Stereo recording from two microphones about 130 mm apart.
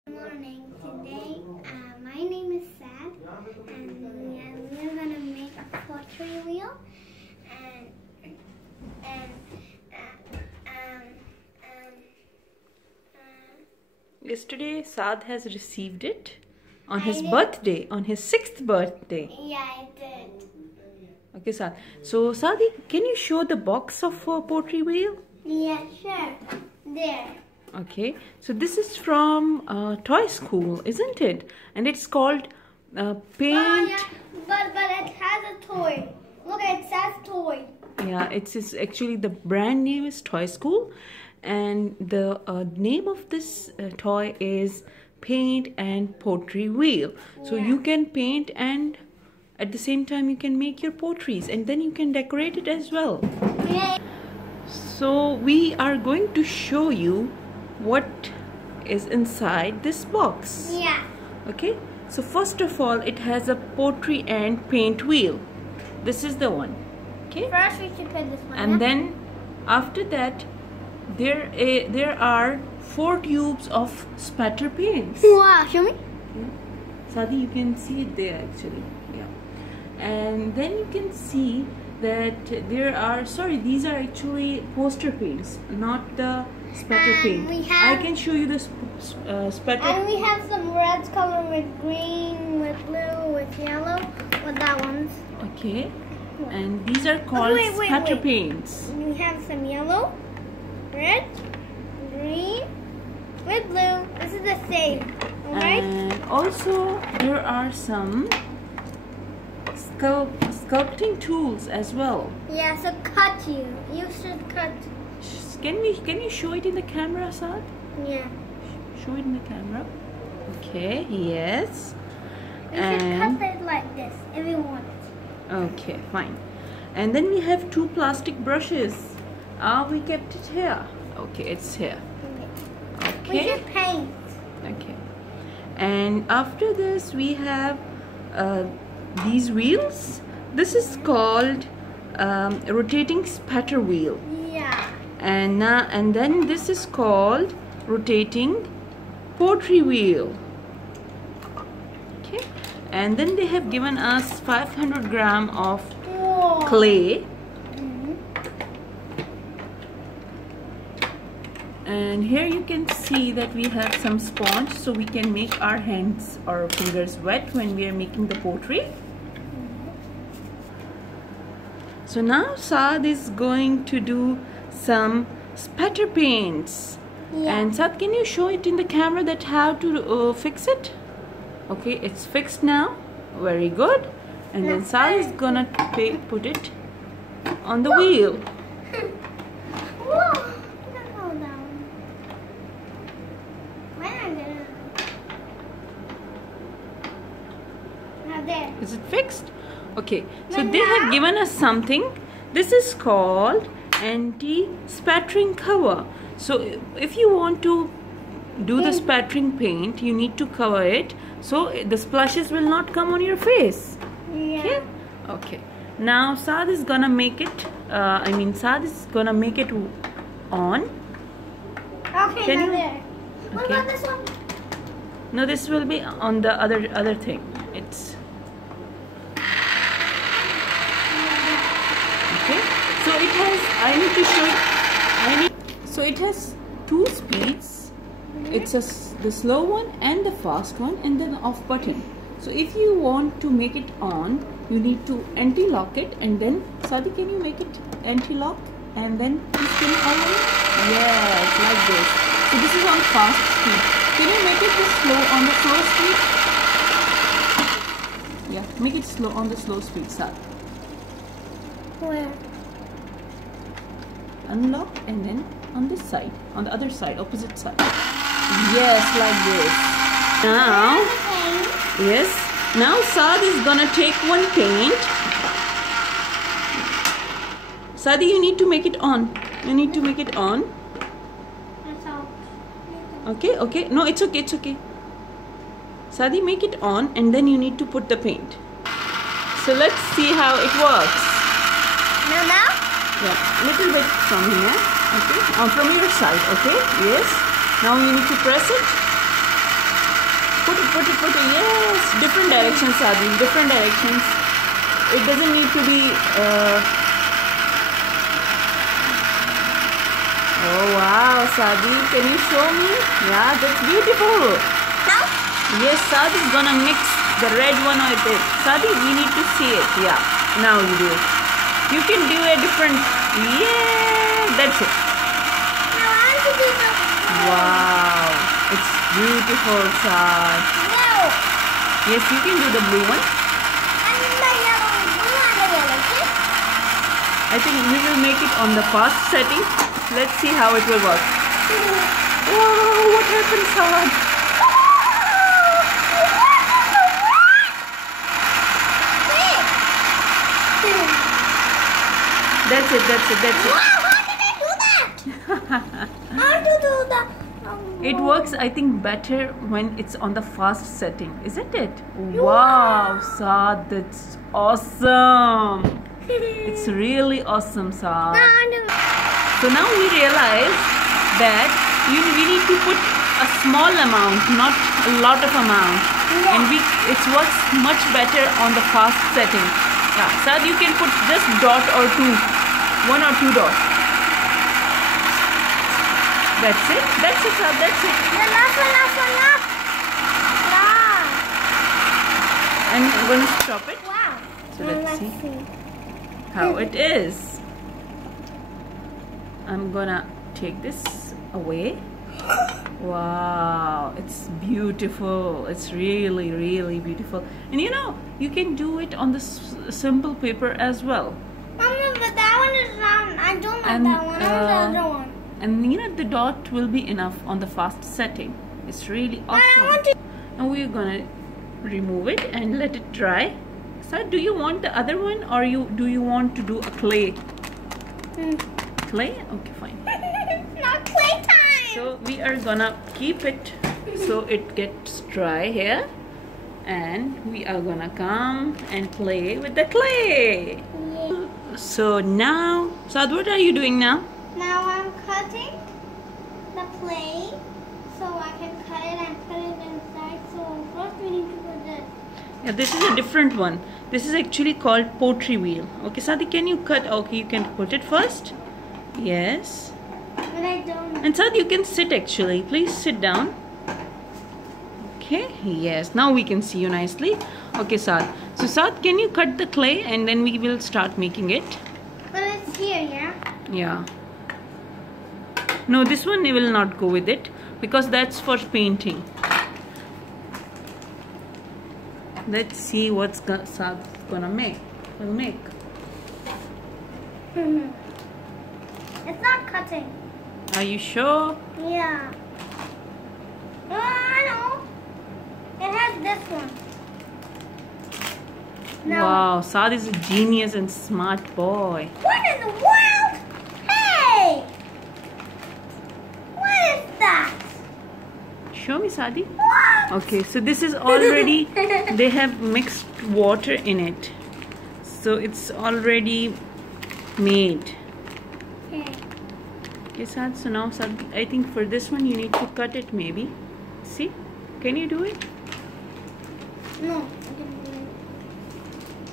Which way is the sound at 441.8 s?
Centre (ahead or behind).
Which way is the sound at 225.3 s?
5° right (ahead or behind).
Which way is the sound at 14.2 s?
10° left (ahead or behind).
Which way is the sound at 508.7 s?
10° left (ahead or behind).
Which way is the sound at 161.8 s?
10° right (ahead or behind).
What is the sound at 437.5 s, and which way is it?
A woman's voice, centre (ahead or behind).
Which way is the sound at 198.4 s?
Centre (ahead or behind).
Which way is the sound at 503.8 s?
5° left (ahead or behind).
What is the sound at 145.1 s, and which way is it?
A woman's voice, 5° right (ahead or behind).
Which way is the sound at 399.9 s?
10° right (ahead or behind).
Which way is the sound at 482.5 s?
20° left (ahead or behind).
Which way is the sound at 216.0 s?
10° right (ahead or behind).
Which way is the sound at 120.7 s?
5° right (ahead or behind).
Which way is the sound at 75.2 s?
90° left.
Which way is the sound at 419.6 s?
65° left (ahead or behind).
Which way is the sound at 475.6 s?
15° right (ahead or behind).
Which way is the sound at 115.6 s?
10° right (ahead or behind).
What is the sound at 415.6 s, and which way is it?
A woman's voice, 5° right (ahead or behind).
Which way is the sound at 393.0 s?
15° right (ahead or behind).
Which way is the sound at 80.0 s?
15° right (ahead or behind).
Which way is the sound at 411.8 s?
60° left (ahead or behind).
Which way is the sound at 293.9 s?
20° right (ahead or behind).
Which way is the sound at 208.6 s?
Centre (ahead or behind).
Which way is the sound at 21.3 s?
5° left (ahead or behind).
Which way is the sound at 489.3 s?
15° left (ahead or behind).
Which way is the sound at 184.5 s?
15° right (ahead or behind).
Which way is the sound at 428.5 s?
5° left (ahead or behind).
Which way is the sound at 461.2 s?
10° right (ahead or behind).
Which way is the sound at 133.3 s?
10° right (ahead or behind).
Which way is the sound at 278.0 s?
10° right (ahead or behind).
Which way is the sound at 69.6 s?
10° left (ahead or behind).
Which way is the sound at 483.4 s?
25° left (ahead or behind).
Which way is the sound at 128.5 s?
20° left (ahead or behind).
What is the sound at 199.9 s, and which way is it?
A woman's voice, centre (ahead or behind).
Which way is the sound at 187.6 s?
10° right (ahead or behind).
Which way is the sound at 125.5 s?
5° right (ahead or behind).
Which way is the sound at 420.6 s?
Centre (ahead or behind).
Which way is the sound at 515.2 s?
10° left (ahead or behind).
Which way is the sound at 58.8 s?
Centre (ahead or behind).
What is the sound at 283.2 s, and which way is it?
A woman's voice, 10° right (ahead or behind).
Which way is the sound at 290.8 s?
15° right (ahead or behind).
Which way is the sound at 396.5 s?
10° right (ahead or behind).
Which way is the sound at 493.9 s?
5° left (ahead or behind).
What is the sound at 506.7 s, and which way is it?
Children playing, 10° left (ahead or behind).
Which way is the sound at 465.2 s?
Centre (ahead or behind).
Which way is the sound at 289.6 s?
Centre (ahead or behind).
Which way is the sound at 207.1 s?
Centre (ahead or behind).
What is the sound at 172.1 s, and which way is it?
A woman's voice, centre (ahead or behind).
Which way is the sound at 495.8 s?
5° left (ahead or behind).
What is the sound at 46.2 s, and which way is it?
A woman's voice, 5° left (ahead or behind).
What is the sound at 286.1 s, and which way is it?
A woman's voice, 10° right (ahead or behind).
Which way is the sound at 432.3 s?
Centre (ahead or behind).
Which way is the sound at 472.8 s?
5° right (ahead or behind).